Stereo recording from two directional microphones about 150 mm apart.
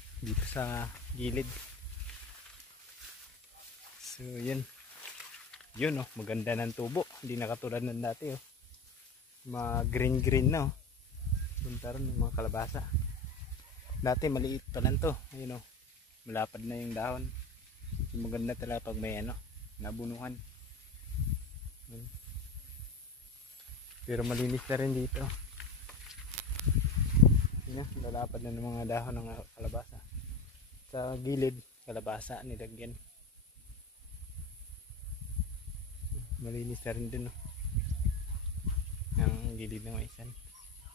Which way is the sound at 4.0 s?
5° left (ahead or behind).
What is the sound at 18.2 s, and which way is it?
Speech, 15° left (ahead or behind).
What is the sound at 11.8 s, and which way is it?
Speech, 20° left (ahead or behind).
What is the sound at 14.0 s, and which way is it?
Speech, 25° left (ahead or behind).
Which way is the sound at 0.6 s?
15° left (ahead or behind).